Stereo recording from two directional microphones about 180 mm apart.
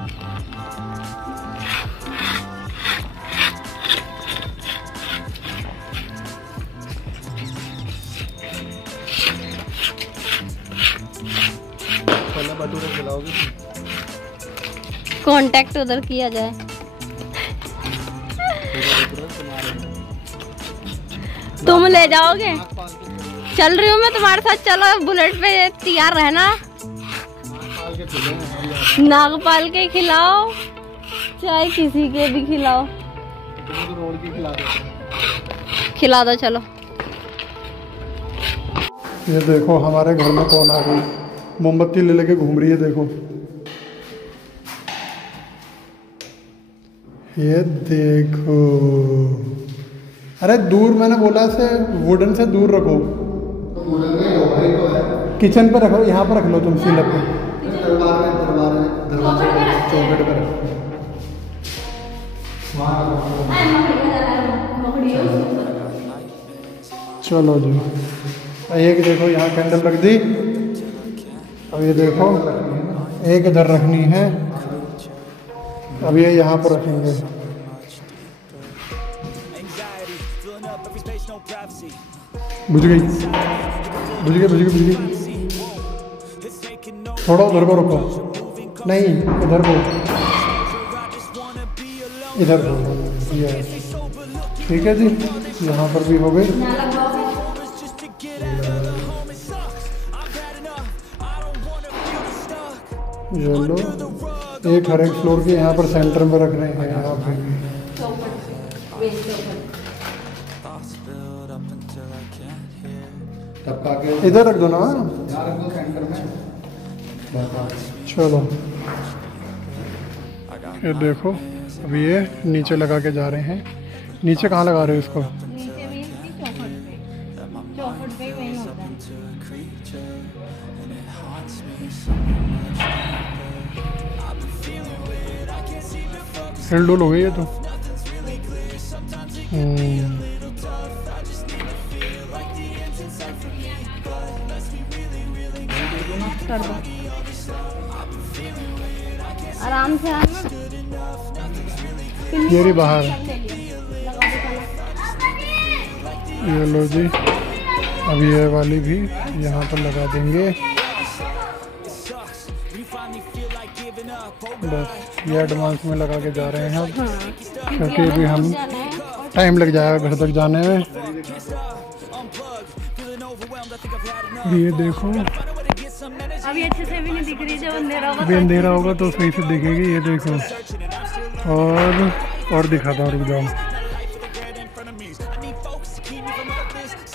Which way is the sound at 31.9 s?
35° right (ahead or behind).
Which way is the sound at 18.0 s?
Centre (ahead or behind).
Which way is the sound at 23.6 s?
20° right (ahead or behind).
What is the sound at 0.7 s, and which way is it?
Music, centre (ahead or behind).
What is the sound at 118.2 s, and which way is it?
Speech, 5° left (ahead or behind).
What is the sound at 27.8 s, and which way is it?
Music, centre (ahead or behind).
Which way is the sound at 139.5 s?
Centre (ahead or behind).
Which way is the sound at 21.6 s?
20° right (ahead or behind).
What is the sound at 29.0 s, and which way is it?
A woman's voice, 25° right (ahead or behind).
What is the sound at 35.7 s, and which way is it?
Speech, 20° right (ahead or behind).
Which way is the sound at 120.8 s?
Centre (ahead or behind).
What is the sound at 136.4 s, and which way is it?
Speech, centre (ahead or behind).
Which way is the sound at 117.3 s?
45° left (ahead or behind).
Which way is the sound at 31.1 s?
35° right (ahead or behind).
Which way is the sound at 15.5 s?
15° right (ahead or behind).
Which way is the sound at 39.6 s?
5° left (ahead or behind).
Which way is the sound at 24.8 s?
Centre (ahead or behind).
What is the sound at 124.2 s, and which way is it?
Speech, 20° right (ahead or behind).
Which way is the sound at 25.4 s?
15° right (ahead or behind).